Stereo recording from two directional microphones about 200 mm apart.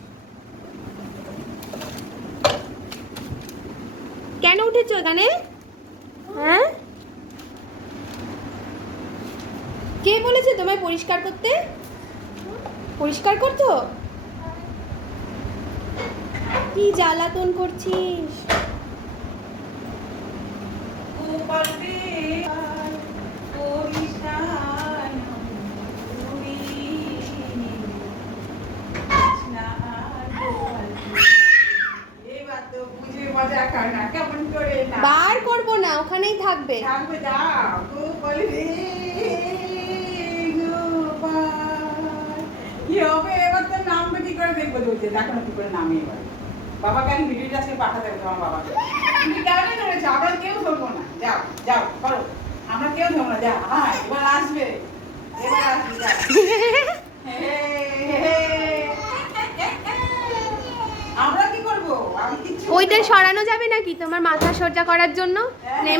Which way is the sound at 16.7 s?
20° right (ahead or behind).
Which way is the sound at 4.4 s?
30° right (ahead or behind).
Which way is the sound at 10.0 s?
20° right (ahead or behind).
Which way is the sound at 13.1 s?
25° right (ahead or behind).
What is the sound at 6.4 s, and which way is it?
Cat, 15° right (ahead or behind).